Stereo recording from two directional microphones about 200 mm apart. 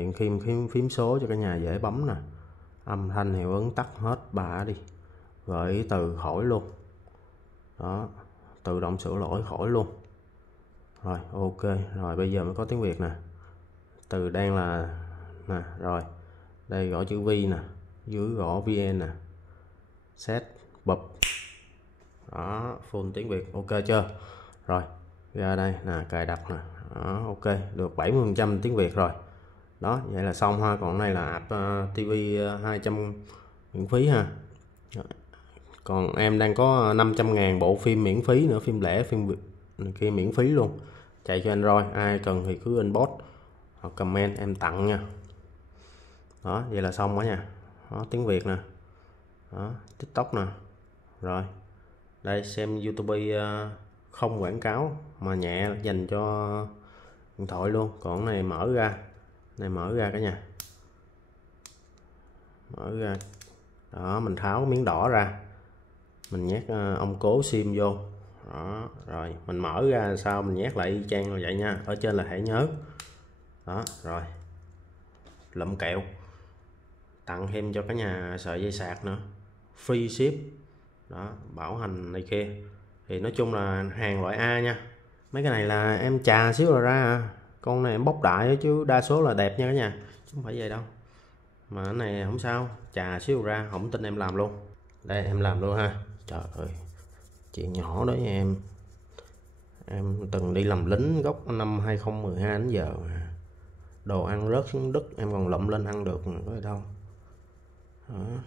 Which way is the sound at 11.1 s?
15° left (ahead or behind).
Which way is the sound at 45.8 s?
15° left (ahead or behind).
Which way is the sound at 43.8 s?
20° left (ahead or behind).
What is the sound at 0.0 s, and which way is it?
Speech, 15° left (ahead or behind).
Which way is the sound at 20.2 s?
15° left (ahead or behind).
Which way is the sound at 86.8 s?
15° left (ahead or behind).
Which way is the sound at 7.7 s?
15° left (ahead or behind).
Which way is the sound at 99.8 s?
10° right (ahead or behind).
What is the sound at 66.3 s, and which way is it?
Speech, 20° left (ahead or behind).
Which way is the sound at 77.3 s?
5° left (ahead or behind).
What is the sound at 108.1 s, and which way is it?
A man's voice, 10° right (ahead or behind).